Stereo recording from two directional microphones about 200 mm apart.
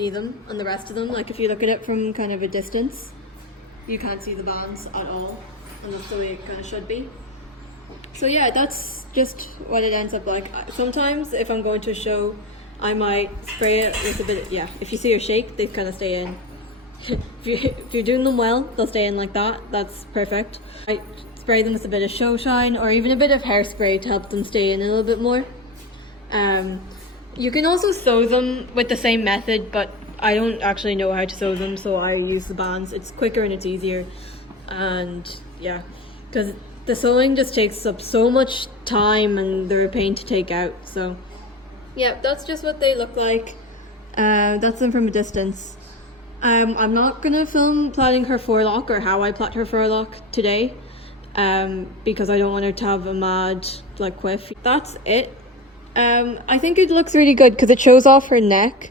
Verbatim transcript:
see them on the rest of them. Like if you look at it from kind of a distance, you can't see the bands at all, and that's the way it kind of should be. So yeah, that's just what it ends up like. Sometimes if I'm going to a show, I might spray it with a bit of, yeah, if you see her shake, they kind of stay in. if, you, if you're doing them well, they'll stay in like that. That's perfect. I spray them with a bit of show shine or even a bit of hairspray to help them stay in a little bit more. Um, you can also sew them with the same method, but I don't actually know how to sew them, so I use the bands. It's quicker and it's easier, and yeah, because the sewing just takes up so much time and they're a pain to take out. So yeah, that's just what they look like. Uh, that's them from a distance. Um, I'm not gonna film plaiting her forelock or how I plait her forelock today, um, because I don't want her to have a mad like quiff. That's it. Um, I think it looks really good because it shows off her neck.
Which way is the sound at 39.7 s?
30° left (ahead or behind).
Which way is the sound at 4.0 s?
50° left (ahead or behind).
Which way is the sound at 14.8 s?
30° left (ahead or behind).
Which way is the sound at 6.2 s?
35° left (ahead or behind).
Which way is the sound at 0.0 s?
20° left (ahead or behind).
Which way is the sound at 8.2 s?
35° left (ahead or behind).